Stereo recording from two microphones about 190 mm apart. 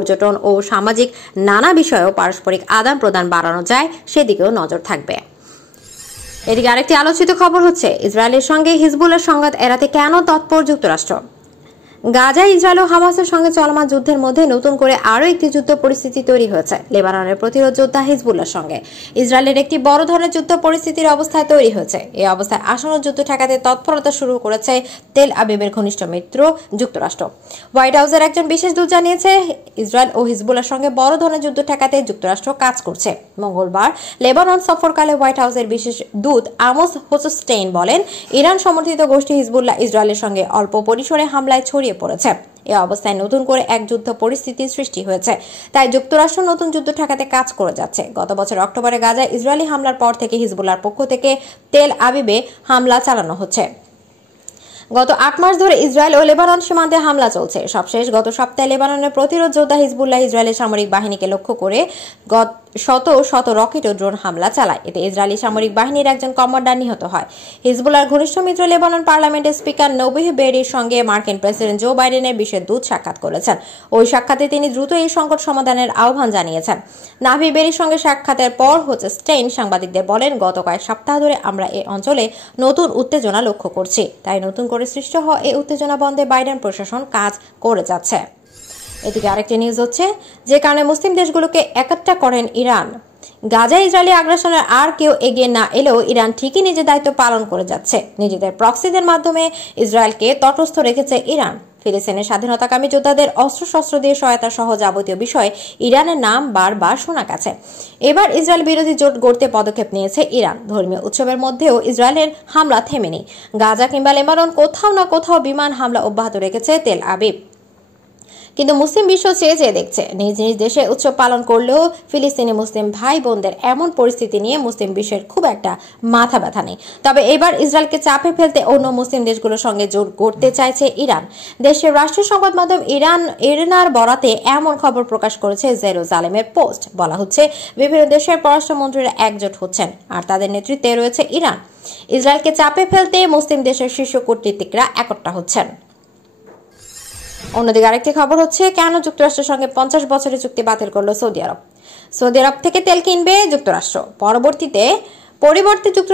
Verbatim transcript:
পর্যটন ও সামাজিক নানা বিষয়েও পারস্পরিক আদান প্রদান বাড়ানো যায় সেদিকেও নজর থাকবে। এদিকে আরেকটি আলোচিত খবর হচ্ছে ইসরায়েলের সঙ্গে হিজবুল্লাহর সংঘাত এড়াতে কেন তৎপর যুক্তরাষ্ট্র। গাজায় ইসরায়েল ও হামাসের সঙ্গে চলমান যুদ্ধের মধ্যে নতুন করে আরও একটি যুদ্ধ পরিস্থিতি তৈরি হয়েছে লেবাননের প্রতিরোধ যোদ্ধা হিজবুল্লাহর সঙ্গে। ইসরায়েলের একটি বড় ধরনের যুদ্ধ পরিস্থিতির অবস্থায় তৈরি হয়েছে। এই অবস্থায় আসন্ন যুদ্ধ ঠেকাতে তৎপরতা শুরু করেছে তেল আবিবের ঘনিষ্ঠ মিত্র যুক্তরাষ্ট্র। হোয়াইট হাউসের একজন বিশেষ দূত জানিয়েছে, ইসরায়েল ও হিজবুল্লাহর সঙ্গে বড় ধরনের যুদ্ধ ঠেকাতে যুক্তরাষ্ট্র কাজ করছে। মঙ্গলবার লেবানন সফরকালে হোয়াইট হাউসের বিশেষ দূত আমোস হোচস্টেইন বলেন, ইরান সমর্থিত গোষ্ঠী হিজবুল্লাহ ইসরায়েলের সঙ্গে অল্প পরিসরে হামলায় ছড়িয়ে পড়েছে। এই অবস্থায় নতুন করে এক যুদ্ধ পরিস্থিতির সৃষ্টি হয়েছে, তাই যুক্তরাষ্ট্র নতুন যুদ্ধ ঠেকাতে কাজ করে যাচ্ছে। গত বছর অক্টোবরে গাজায় ইসরায়েলি হামলার পর থেকে হিজবুল্লাহর পক্ষ থেকে তেল আবিবে হামলা চালানো হচ্ছে। গত আট মাস ধরে ইসরায়েল ও লেবানন সীমান্তে হামলা চলছে। সবশেষ গত সপ্তাহে লেবাননের প্রতিরোধ যোদ্ধা হিজবুল্লাহ ইসরায়েলের সামরিক বাহিনীকে লক্ষ্য করে শত শত রকেট ও ড্রোন হামলা চালায়। এতে ইসরায়েলি সামরিক বাহিনীর একজন কমান্ডার নিহত হয়। হিজবুল্লাহর ঘনিষ্ঠ মিত্র লেবানন পার্লামেন্টের স্পিকার নবিহ বেরির সঙ্গে মার্কিন প্রেসিডেন্ট জো বাইডেনের বিশেষ দূত সাক্ষাৎ করেছেন। ওই সাক্ষাতে তিনি দ্রুত এই সংকট সমাধানের আহ্বান জানিয়েছেন। নাভি বেরির সঙ্গে সাক্ষাতের পর হোচস্টেইন সাংবাদিকদের বলেন, গত কয়েক সপ্তাহ ধরে আমরা এই অঞ্চলে নতুন উত্তেজনা লক্ষ্য করছি, তাই নতুন করে সৃষ্টি হওয়া এই উত্তেজনা বন্ধে বাইডেন প্রশাসন কাজ করে যাচ্ছে। এদিকে আরেকটি নিউজ হচ্ছে, যে কারণে মুসলিম দেশগুলোকে একত্রা করেন ইরান। গাজায় ইসরায়েলি আগ্রাসনের আর কেউ এগিয়ে না এলেও ইরান ঠিকই নিজের দায়িত্ব পালন করে যাচ্ছে। নিজেদের প্রক্সিদের মাধ্যমে ইসরায়েলকে তটস্থ রেখেছে ইরান। ফিলিস্তিনের স্বাধীনতাকামী যোদ্ধাদের অস্ত্রশস্ত্র দিয়ে সহায়তা সহ যাবতীয় বিষয়ে ইরানের নাম বারবার শোনা গেছে। এবার ইসরায়েল বিরোধী জোট গড়তে পদক্ষেপ নিয়েছে ইরান। ধর্মীয় উৎসবের মধ্যেও ইসরায়েলের হামলা থেমেনি। গাজা কিংবা লেবানন কোথাও না কোথাও বিমান হামলা অব্যাহত রেখেছে তেল আবিব। কিন্তু মুসলিম বিশ্ব চেয়ে চেয়ে দেখছে। নিজ নিজ দেশে উৎসব পালন করলেও ফিলিস্তিনি মুসলিম ভাই বোনদের এমন পরিস্থিতি নিয়ে মুসলিম বিশ্বের খুব একটা মাথা ব্যথা নেই। তবে এবার ইসরায়েলকে চাপে ফেলতে অন্য মুসলিম দেশগুলোর সঙ্গে জোট গড়তে চাইছে ইরান। দেশের রাষ্ট্রীয় সংবাদ মাধ্যম ইরান ইরনার বরাতে এমন খবর প্রকাশ করেছে জেরুজালেমের পোস্ট। বলা হচ্ছে, বিভিন্ন দেশের পররাষ্ট্রমন্ত্রীরা একজোট হচ্ছেন, আর তাদের নেতৃত্বে রয়েছে ইরান। ইসরায়েলকে চাপে ফেলতে মুসলিম দেশের শীর্ষ কূটনীতিকরা একট্টা হচ্ছেন। অন্যদিকে আরেকটি খবর হচ্ছে, কেন যুক্তরাষ্ট্রের সঙ্গে পঞ্চাশ বছরের চুক্তি বাতিল করলো সৌদি আরব। সৌদি আরব থেকে তেল কিনবে যুক্তরাষ্ট্র, পরবর্তীতে পরিবর্তে যুক্তরাষ্ট্র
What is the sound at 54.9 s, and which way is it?
A woman's voice, 10° right (ahead or behind).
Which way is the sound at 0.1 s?
5° right (ahead or behind).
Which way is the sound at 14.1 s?
15° right (ahead or behind).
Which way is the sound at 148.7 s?
25° right (ahead or behind).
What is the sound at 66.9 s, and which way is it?
A woman's voice, 10° right (ahead or behind).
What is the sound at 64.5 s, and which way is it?
A woman's voice, 20° right (ahead or behind).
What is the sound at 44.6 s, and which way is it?
A woman's voice, 5° right (ahead or behind).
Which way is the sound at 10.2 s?
5° right (ahead or behind).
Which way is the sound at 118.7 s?
10° right (ahead or behind).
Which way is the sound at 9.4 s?
15° right (ahead or behind).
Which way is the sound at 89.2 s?
5° right (ahead or behind).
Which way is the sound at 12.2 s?
5° right (ahead or behind).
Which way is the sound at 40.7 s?
10° right (ahead or behind).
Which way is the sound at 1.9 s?
15° right (ahead or behind).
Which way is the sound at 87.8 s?
20° right (ahead or behind).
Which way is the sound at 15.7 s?
20° right (ahead or behind).